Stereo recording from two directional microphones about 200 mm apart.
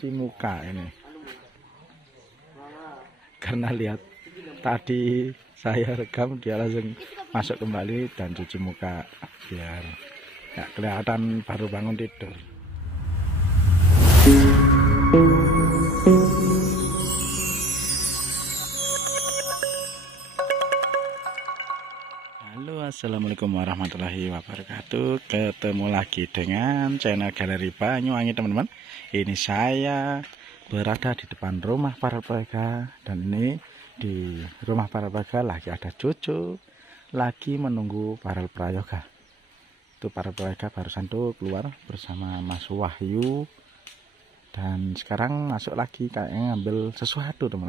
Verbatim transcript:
di muka ini, karena lihat tadi saya rekam dia langsung masuk kembali dan cuci muka biar nggak kelihatan baru bangun tidur. Halo, assalamualaikum warahmatullahi wabarakatuh. Ketemu lagi dengan channel Galeri Banyuwangi, teman-teman. Ini saya berada di depan rumah para pedagang, dan ini di rumah para pedagang lagi ada cucu lagi menunggu para prayoga. Itu para pedagang barusan tuh keluar bersama Mas Wahyu, dan sekarang masuk lagi kayak ngambil sesuatu, teman-teman.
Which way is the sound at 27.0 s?
5° right (ahead or behind).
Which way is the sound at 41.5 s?
30° right (ahead or behind).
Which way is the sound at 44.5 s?
15° right (ahead or behind).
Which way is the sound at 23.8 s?
5° right (ahead or behind).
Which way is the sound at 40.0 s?
5° right (ahead or behind).